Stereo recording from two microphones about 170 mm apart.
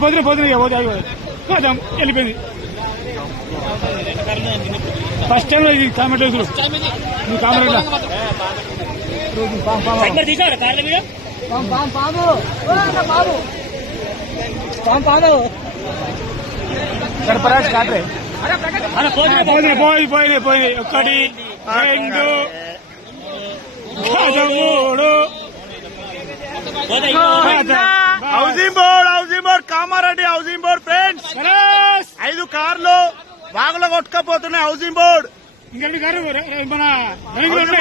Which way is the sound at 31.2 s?
35° right (ahead or behind).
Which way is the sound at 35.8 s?
50° right (ahead or behind).